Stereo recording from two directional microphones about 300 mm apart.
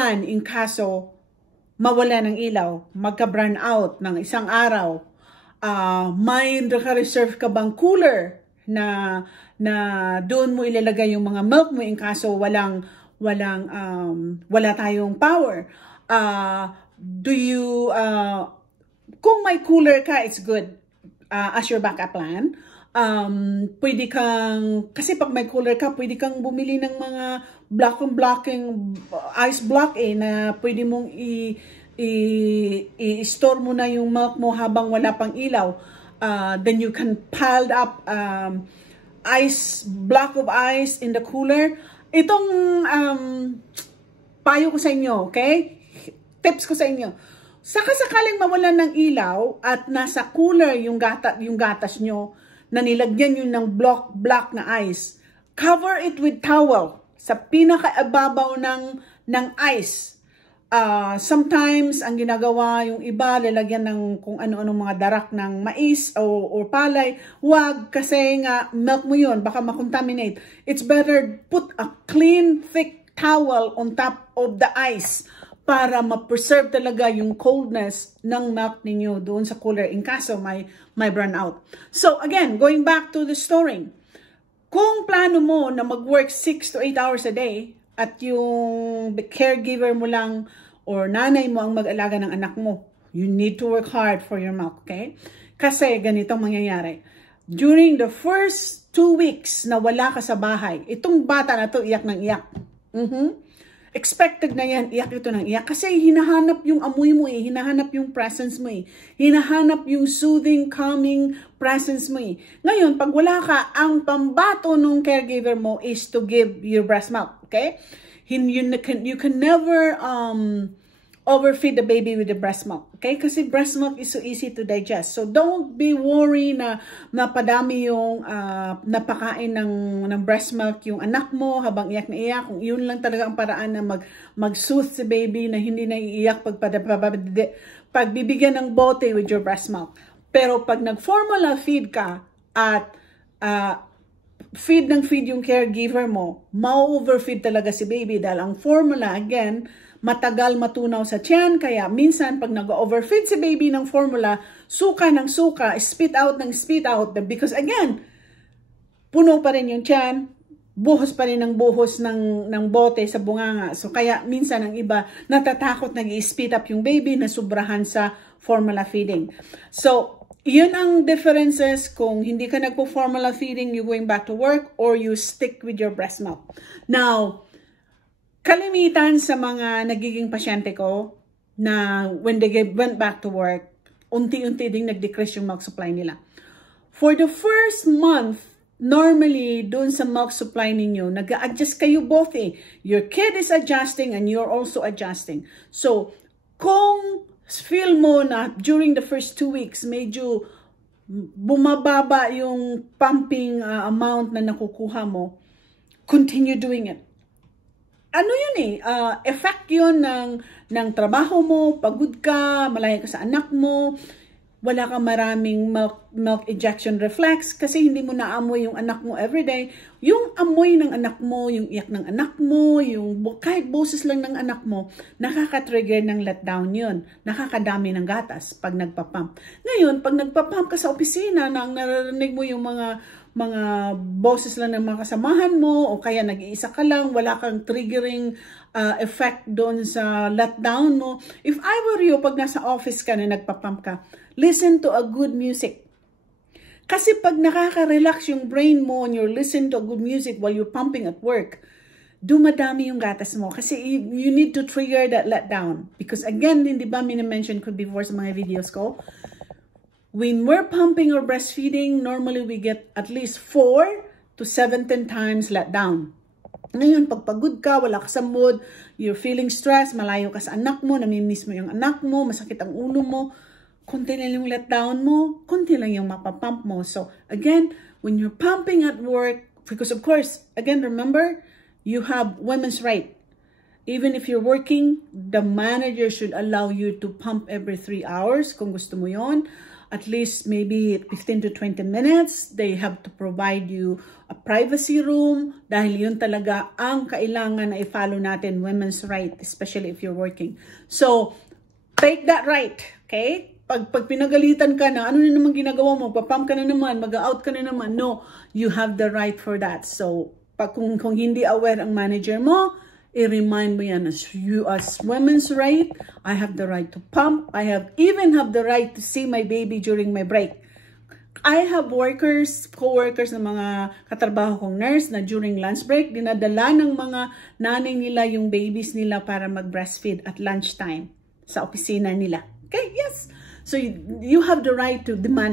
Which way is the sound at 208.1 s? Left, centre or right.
Centre.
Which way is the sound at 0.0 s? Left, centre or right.
Centre.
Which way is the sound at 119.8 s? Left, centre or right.
Centre.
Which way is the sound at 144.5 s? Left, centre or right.
Centre.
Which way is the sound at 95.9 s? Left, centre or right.
Centre.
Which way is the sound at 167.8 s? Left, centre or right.
Centre.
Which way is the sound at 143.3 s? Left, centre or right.
Centre.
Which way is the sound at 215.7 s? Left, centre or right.
Centre.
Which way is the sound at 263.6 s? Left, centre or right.
Centre.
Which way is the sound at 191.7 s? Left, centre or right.
Centre.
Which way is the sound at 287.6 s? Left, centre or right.
Centre.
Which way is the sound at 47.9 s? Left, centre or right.
Centre.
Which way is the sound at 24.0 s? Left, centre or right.
Centre.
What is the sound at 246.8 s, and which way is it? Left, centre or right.
A woman's voice, centre.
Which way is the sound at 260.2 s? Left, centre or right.
Centre.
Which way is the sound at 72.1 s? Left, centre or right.
Centre.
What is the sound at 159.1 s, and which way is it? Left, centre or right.
Speech, centre.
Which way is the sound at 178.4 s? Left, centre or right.
Centre.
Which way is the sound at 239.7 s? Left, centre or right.
Centre.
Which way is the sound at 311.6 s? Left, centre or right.
Centre.